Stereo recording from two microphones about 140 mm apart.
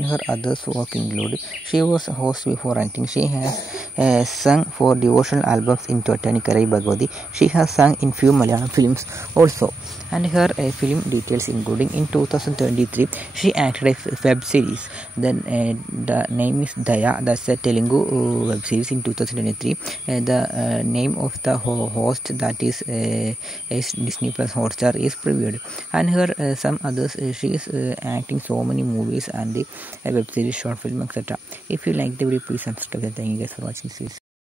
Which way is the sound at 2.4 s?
5° left (ahead or behind).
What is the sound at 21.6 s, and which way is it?
Speech, 15° left (ahead or behind).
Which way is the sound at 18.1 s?
20° left (ahead or behind).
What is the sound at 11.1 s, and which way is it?
Speech, 20° right (ahead or behind).